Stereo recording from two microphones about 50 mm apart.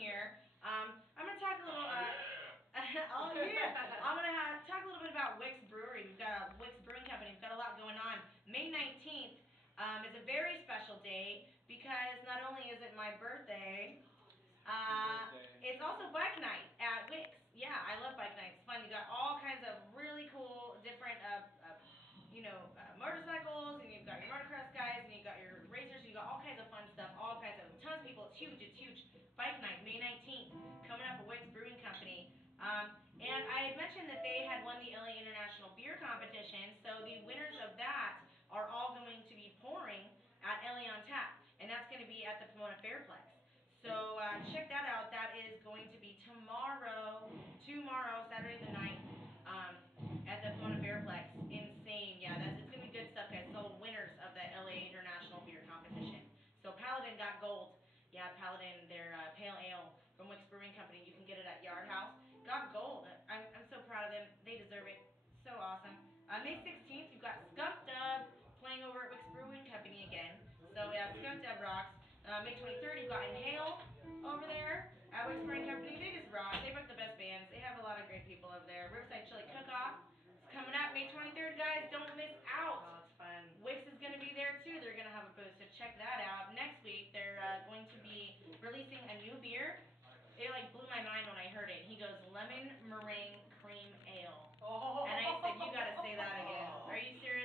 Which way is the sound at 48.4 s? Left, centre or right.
Centre.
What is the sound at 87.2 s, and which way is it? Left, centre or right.
Music, centre.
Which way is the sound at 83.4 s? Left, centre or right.
Centre.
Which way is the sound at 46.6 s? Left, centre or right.
Centre.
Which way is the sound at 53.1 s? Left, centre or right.
Centre.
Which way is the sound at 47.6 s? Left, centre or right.
Centre.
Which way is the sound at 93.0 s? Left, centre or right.
Centre.